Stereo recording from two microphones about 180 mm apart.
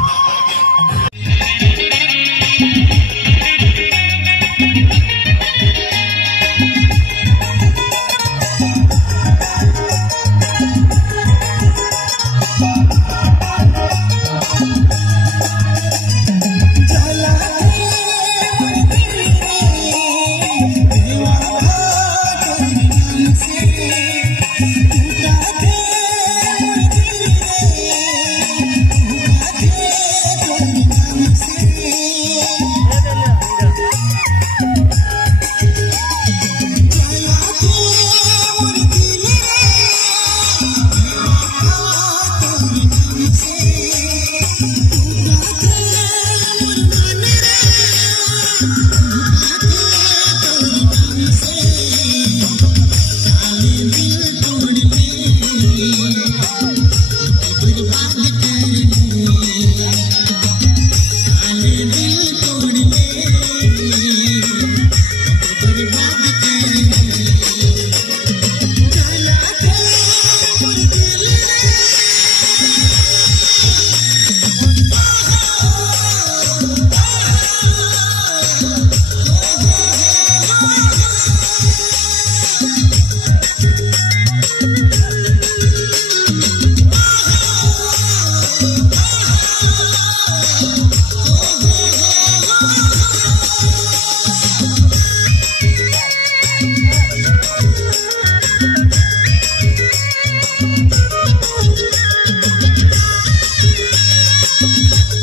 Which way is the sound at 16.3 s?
45° right (ahead or behind).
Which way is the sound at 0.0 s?
45° left (ahead or behind).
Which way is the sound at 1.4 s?
75° right (ahead or behind).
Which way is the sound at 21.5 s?
50° right (ahead or behind).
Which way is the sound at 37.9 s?
40° right (ahead or behind).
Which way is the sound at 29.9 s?
50° right (ahead or behind).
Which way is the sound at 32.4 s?
45° right (ahead or behind).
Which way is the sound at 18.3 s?
55° right (ahead or behind).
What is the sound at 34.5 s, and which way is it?
Music, 50° right (ahead or behind).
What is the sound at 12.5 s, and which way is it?
Music, 25° right (ahead or behind).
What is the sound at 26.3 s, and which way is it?
Music, 55° right (ahead or behind).